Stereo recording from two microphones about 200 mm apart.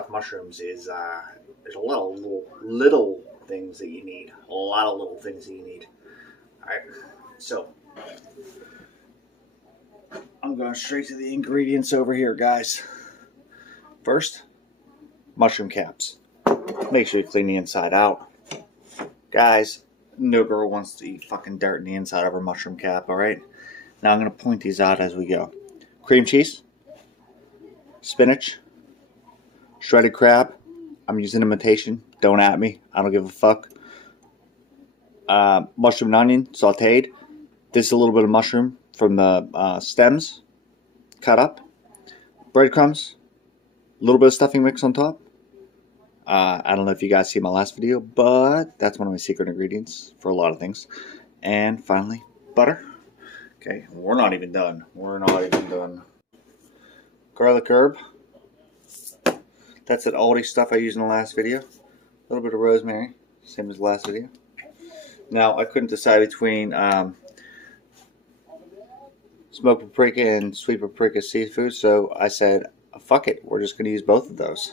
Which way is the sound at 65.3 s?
35° left (ahead or behind).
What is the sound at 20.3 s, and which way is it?
Speech, 55° left (ahead or behind).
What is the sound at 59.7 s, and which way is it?
Speech, 35° left (ahead or behind).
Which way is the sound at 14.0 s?
35° left (ahead or behind).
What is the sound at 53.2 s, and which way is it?
Speech, 60° left (ahead or behind).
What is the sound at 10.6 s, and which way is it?
Speech, 50° left (ahead or behind).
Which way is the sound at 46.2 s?
30° left (ahead or behind).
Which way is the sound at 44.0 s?
25° left (ahead or behind).